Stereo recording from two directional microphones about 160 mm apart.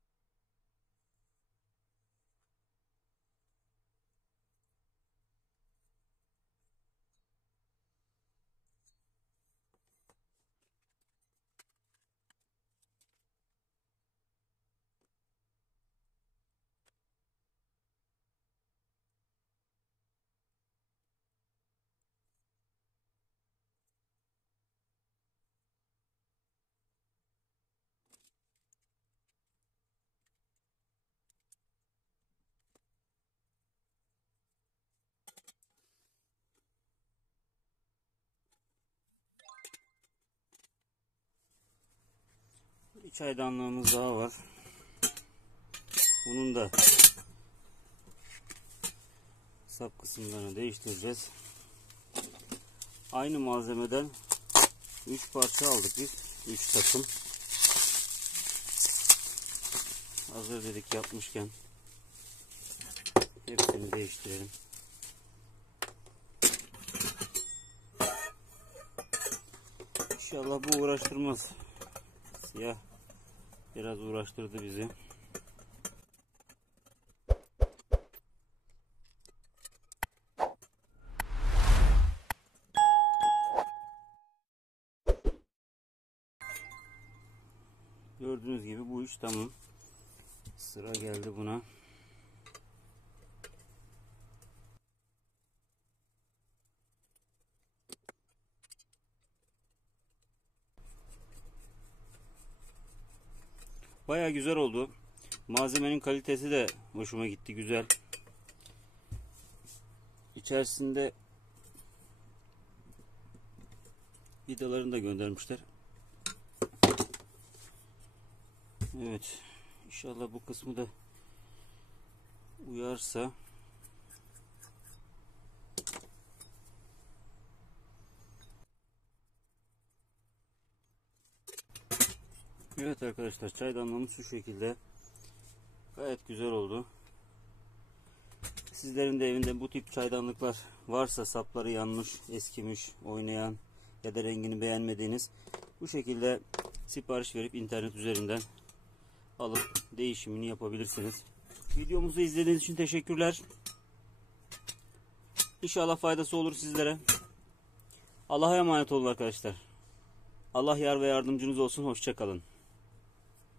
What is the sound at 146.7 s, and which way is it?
A man's voice, 5° left (ahead or behind).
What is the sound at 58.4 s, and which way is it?
Tearing, 20° left (ahead or behind).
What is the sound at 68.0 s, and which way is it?
Music, centre (ahead or behind).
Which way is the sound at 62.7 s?
10° right (ahead or behind).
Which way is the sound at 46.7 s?
Centre (ahead or behind).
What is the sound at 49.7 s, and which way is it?
Speech, 15° left (ahead or behind).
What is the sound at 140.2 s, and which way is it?
A man's voice, 30° right (ahead or behind).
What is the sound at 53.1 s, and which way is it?
Speech, centre (ahead or behind).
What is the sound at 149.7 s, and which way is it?
A man's voice, centre (ahead or behind).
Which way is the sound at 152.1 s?
Centre (ahead or behind).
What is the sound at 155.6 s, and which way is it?
A man's voice, centre (ahead or behind).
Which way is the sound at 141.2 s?
15° left (ahead or behind).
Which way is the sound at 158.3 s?
Centre (ahead or behind).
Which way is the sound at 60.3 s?
Centre (ahead or behind).